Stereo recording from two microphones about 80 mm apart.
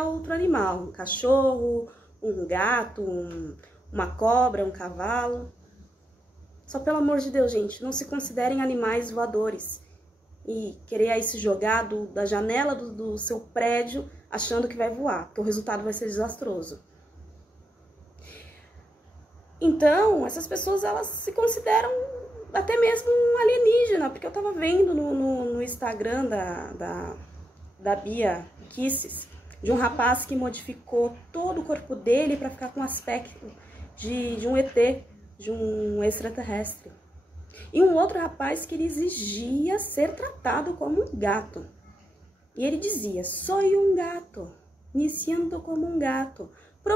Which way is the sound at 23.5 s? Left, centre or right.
Centre.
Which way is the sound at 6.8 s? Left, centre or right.
Left.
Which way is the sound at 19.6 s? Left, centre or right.
Centre.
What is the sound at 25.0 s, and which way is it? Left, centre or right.
A woman's voice, left.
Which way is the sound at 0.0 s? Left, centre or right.
Left.